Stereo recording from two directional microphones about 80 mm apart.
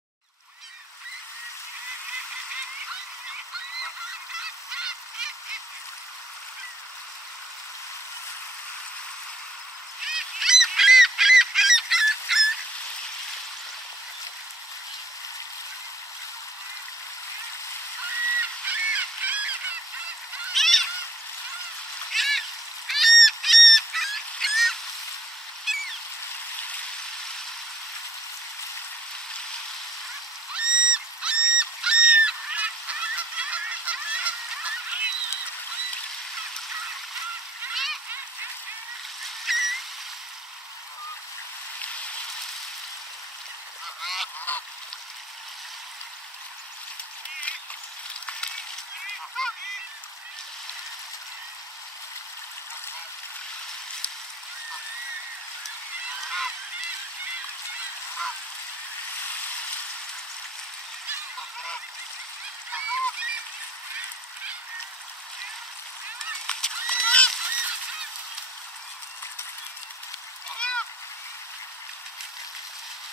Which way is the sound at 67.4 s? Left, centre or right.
Centre.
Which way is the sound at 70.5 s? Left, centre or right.
Centre.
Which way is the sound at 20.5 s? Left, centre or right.
Centre.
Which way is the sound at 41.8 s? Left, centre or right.
Centre.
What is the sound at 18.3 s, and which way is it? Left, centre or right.
Honk, centre.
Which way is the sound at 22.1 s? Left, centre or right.
Centre.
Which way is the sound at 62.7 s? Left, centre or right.
Centre.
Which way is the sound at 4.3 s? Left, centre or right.
Centre.